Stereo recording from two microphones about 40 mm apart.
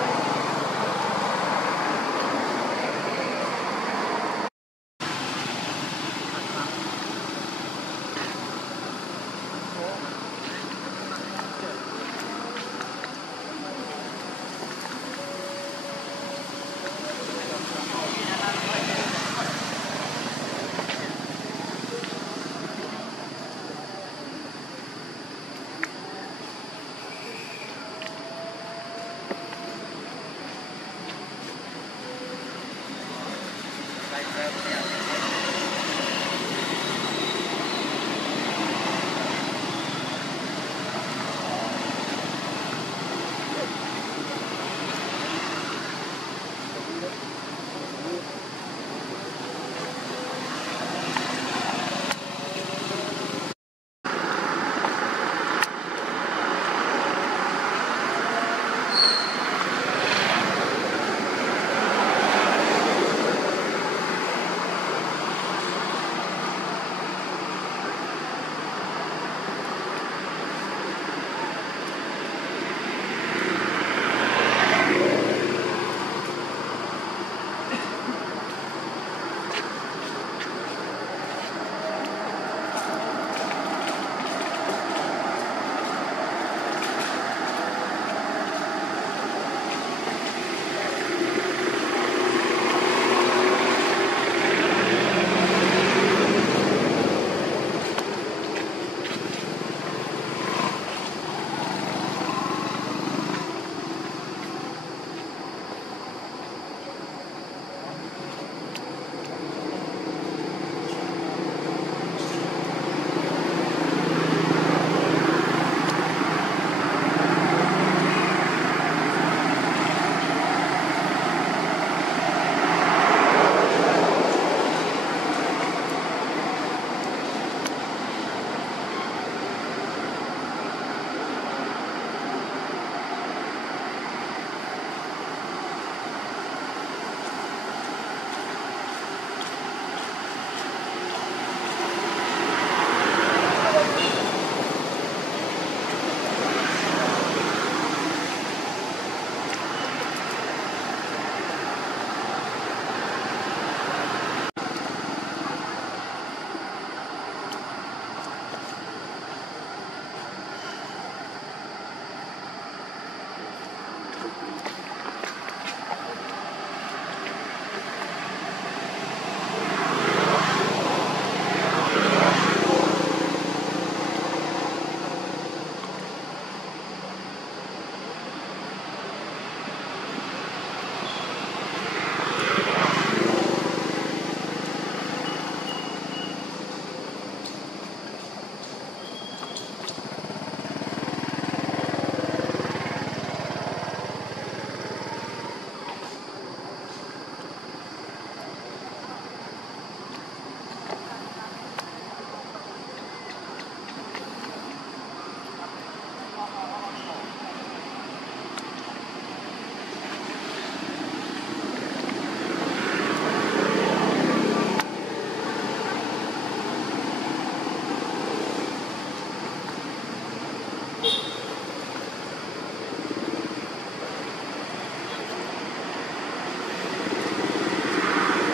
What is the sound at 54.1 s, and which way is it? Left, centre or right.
Vehicle, right.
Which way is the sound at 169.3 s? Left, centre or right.
Centre.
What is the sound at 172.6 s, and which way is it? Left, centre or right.
Vehicle, centre.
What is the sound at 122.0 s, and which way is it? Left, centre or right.
Vehicle, centre.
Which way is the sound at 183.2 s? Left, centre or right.
Centre.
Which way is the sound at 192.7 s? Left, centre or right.
Centre.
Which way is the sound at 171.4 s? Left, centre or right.
Centre.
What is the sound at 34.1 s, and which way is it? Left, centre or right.
Vehicle, centre.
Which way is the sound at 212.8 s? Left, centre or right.
Centre.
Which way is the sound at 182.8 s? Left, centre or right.
Centre.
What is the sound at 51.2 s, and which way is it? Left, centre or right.
Vehicle, centre.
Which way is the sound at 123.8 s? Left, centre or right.
Centre.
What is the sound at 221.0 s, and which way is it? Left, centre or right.
Vehicle, left.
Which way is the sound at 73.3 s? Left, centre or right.
Centre.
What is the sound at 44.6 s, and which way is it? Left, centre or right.
Vehicle, left.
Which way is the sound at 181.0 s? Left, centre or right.
Centre.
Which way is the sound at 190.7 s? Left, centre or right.
Left.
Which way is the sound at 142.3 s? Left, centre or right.
Centre.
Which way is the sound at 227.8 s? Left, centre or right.
Centre.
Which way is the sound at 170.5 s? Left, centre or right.
Centre.